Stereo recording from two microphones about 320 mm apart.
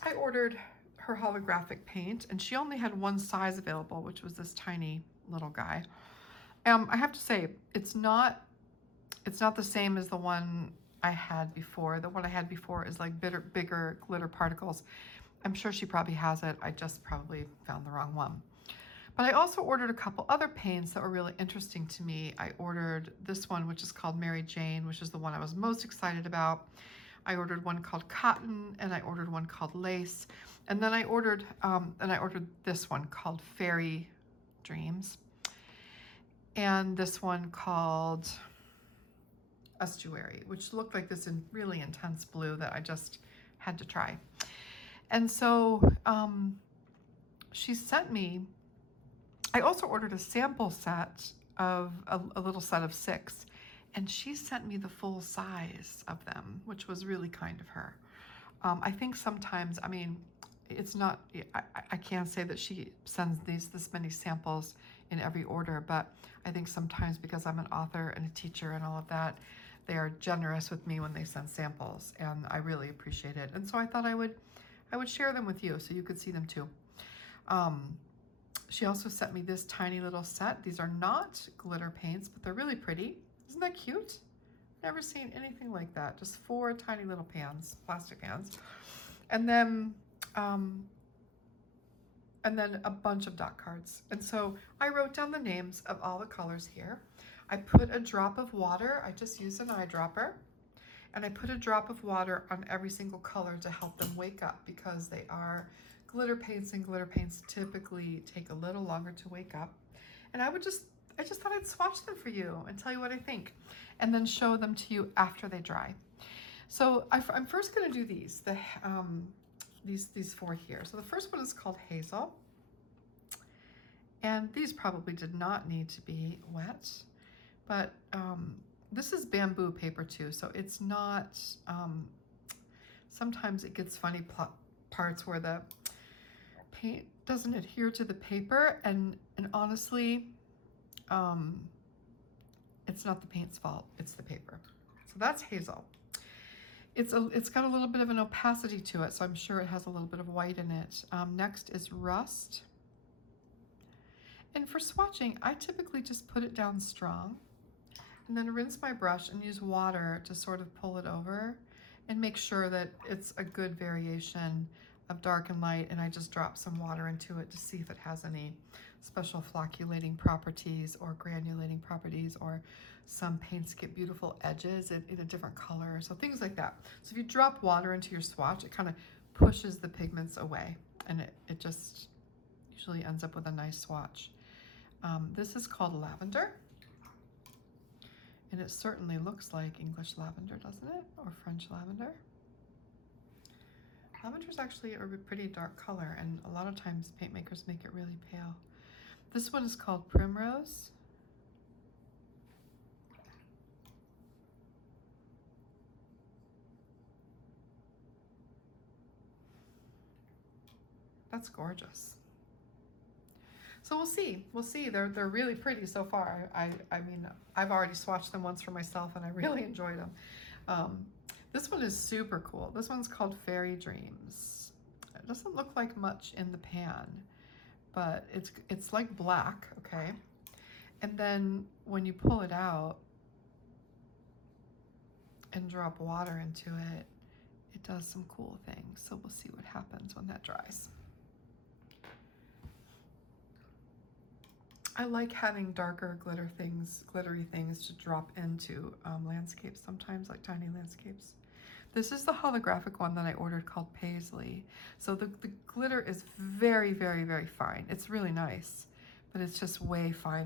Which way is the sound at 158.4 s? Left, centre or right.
Centre.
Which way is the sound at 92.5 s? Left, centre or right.
Centre.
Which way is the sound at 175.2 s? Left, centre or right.
Centre.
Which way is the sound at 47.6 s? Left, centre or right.
Centre.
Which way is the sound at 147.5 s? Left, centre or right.
Centre.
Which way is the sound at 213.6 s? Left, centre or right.
Centre.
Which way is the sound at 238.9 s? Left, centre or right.
Centre.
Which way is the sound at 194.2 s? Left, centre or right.
Centre.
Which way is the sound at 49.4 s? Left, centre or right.
Centre.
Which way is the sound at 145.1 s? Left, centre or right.
Centre.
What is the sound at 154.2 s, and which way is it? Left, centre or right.
Speech, centre.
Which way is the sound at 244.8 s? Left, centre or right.
Centre.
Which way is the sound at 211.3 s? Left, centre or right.
Centre.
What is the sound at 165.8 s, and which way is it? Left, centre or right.
Speech, centre.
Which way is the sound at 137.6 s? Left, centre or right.
Centre.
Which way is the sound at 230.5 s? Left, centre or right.
Centre.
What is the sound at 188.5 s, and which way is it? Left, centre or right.
Speech, centre.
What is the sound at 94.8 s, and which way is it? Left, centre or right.
A woman's voice, centre.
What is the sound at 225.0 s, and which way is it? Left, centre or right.
A woman's voice, centre.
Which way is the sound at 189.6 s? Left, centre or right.
Centre.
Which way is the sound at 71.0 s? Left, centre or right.
Centre.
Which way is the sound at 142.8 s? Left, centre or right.
Centre.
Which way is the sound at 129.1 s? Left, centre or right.
Centre.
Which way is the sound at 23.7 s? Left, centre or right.
Centre.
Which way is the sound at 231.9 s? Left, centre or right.
Centre.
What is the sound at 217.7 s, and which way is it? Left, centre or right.
A woman's voice, centre.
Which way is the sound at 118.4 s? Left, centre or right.
Centre.